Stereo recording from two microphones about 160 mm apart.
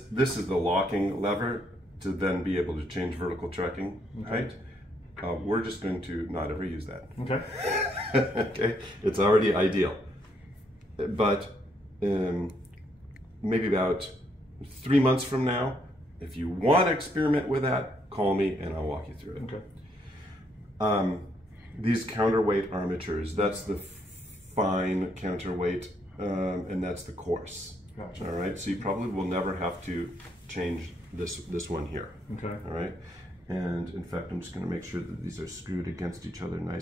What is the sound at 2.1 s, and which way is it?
Speech, 30° right (ahead or behind).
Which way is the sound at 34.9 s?
15° right (ahead or behind).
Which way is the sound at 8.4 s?
30° right (ahead or behind).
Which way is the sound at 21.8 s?
30° right (ahead or behind).